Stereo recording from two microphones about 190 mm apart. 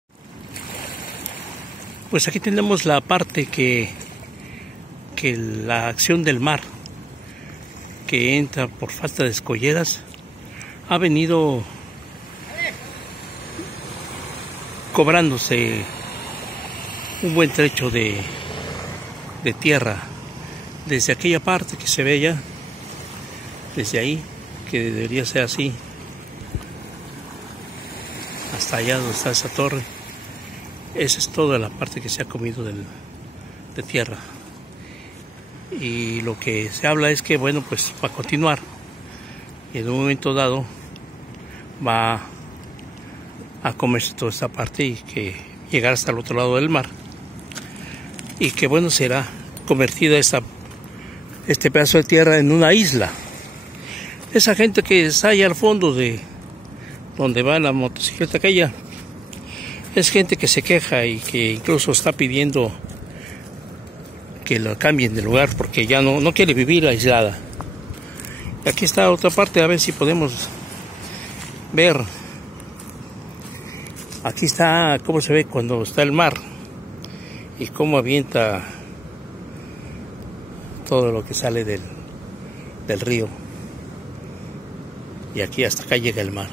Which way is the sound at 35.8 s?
5° left (ahead or behind).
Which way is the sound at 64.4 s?
5° left (ahead or behind).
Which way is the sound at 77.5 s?
10° left (ahead or behind).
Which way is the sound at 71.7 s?
10° left (ahead or behind).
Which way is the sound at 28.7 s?
Centre (ahead or behind).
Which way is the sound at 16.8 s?
50° left (ahead or behind).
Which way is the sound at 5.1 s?
5° left (ahead or behind).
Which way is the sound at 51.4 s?
10° left (ahead or behind).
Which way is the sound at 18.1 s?
25° left (ahead or behind).